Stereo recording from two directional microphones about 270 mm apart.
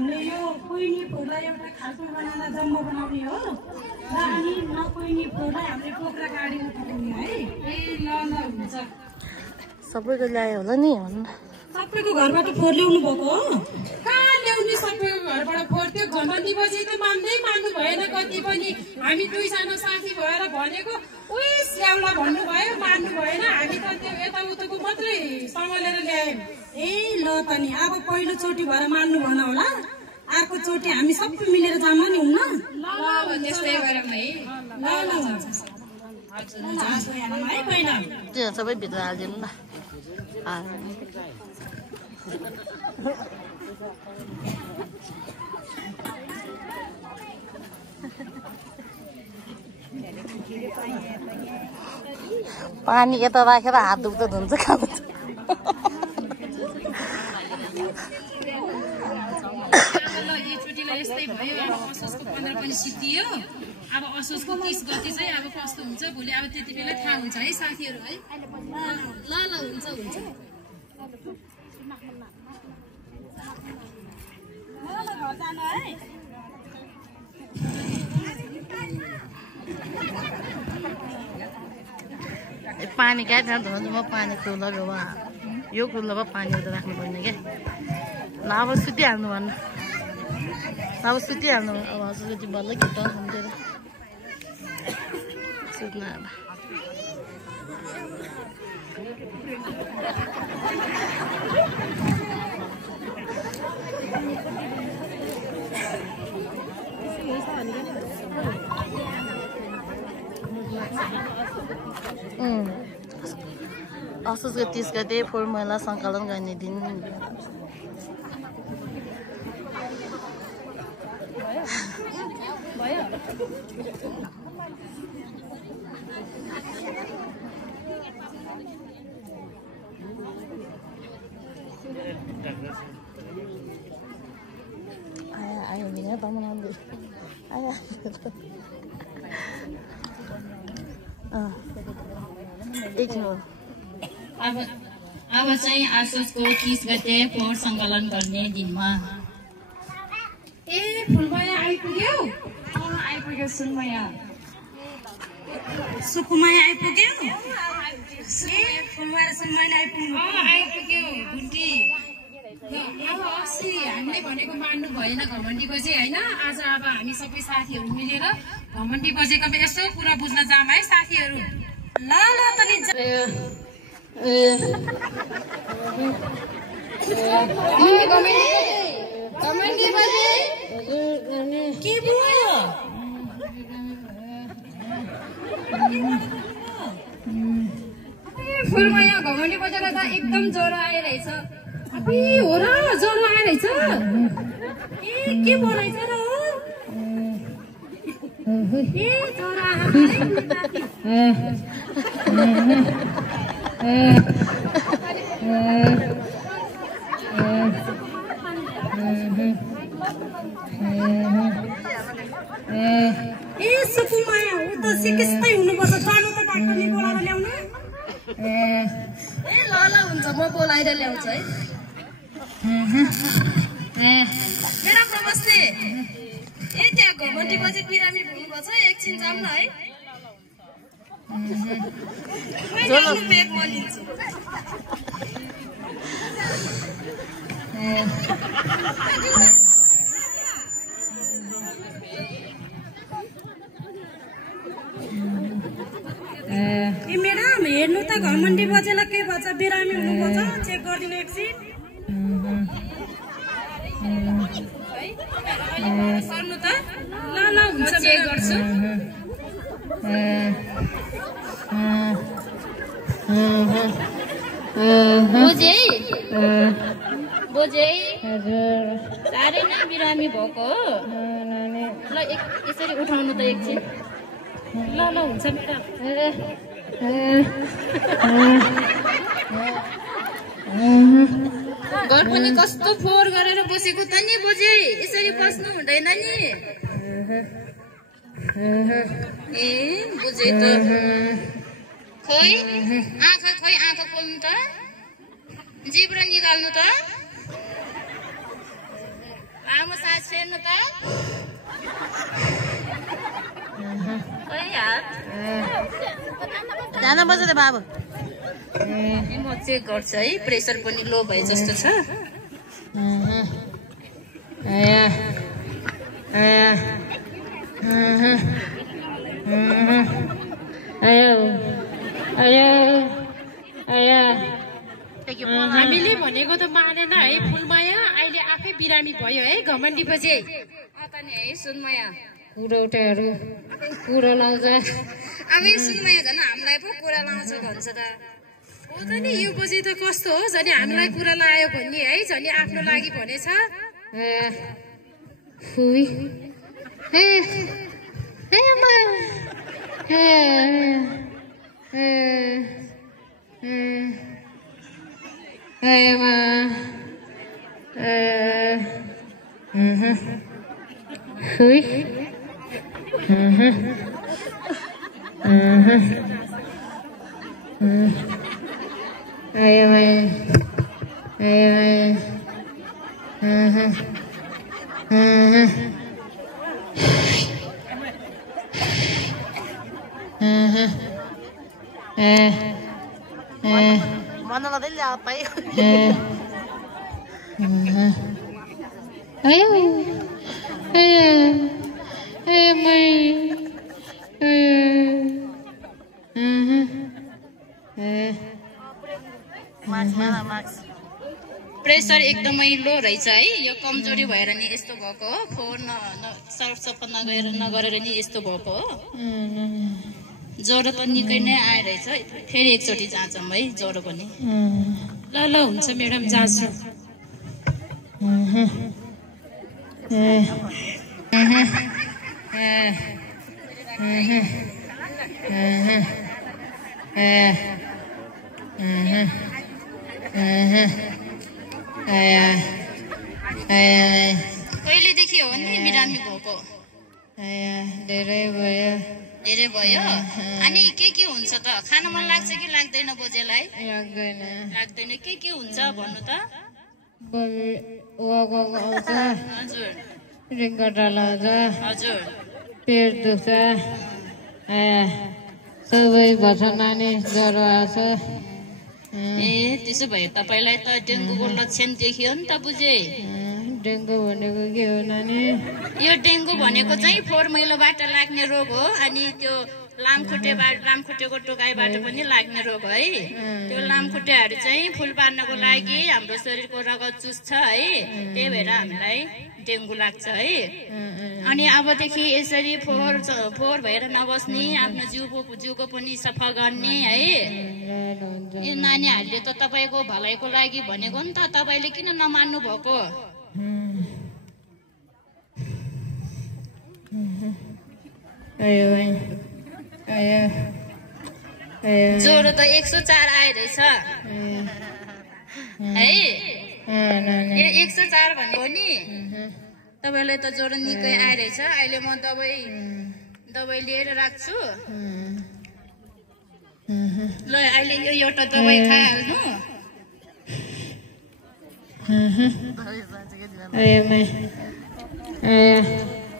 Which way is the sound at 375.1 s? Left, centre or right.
Left.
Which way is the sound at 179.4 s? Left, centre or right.
Left.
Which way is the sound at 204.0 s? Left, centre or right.
Centre.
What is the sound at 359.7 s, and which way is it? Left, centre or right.
Speech, left.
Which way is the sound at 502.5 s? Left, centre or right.
Left.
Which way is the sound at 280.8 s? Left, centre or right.
Left.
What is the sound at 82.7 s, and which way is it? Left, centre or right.
A woman's voice, centre.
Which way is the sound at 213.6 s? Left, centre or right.
Centre.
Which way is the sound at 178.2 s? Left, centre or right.
Centre.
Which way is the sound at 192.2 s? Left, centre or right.
Centre.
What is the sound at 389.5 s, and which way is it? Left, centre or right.
A woman's voice, centre.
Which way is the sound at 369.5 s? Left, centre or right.
Left.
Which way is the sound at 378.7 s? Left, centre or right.
Centre.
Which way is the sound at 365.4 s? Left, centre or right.
Left.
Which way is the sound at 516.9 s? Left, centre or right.
Left.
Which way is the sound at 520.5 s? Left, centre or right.
Left.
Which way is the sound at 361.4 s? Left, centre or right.
Left.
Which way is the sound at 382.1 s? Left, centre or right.
Centre.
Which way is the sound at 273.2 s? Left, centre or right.
Left.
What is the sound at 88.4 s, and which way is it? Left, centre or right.
A woman's voice, centre.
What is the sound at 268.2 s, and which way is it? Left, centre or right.
Speech, centre.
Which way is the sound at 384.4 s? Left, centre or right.
Centre.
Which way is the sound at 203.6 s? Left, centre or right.
Centre.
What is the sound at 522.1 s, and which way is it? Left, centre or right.
A woman's voice, left.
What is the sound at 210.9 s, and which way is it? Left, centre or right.
Speech, centre.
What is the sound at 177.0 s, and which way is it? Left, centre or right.
Speech, left.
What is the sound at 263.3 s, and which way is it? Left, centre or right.
Speech, centre.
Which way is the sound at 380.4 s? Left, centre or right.
Centre.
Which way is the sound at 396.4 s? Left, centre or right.
Left.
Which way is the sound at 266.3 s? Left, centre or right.
Left.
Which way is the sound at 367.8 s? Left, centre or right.
Left.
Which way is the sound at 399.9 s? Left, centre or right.
Centre.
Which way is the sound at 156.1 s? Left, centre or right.
Left.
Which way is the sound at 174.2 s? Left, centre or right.
Centre.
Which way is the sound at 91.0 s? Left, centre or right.
Centre.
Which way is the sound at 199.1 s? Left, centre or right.
Centre.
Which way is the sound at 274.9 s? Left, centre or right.
Left.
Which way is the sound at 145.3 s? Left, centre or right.
Right.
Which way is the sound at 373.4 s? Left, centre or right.
Left.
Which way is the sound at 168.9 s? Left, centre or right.
Left.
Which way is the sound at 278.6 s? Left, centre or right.
Right.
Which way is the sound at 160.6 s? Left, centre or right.
Right.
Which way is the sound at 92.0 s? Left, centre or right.
Centre.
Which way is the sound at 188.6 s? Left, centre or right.
Centre.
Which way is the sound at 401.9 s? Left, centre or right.
Left.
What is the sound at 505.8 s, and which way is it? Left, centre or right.
A woman's voice, left.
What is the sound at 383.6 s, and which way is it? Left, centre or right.
A woman's voice, centre.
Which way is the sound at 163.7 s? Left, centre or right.
Centre.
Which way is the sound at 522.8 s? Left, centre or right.
Centre.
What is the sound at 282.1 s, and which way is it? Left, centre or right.
A woman's voice, left.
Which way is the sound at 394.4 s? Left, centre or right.
Left.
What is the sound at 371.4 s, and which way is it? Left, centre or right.
Mantra, left.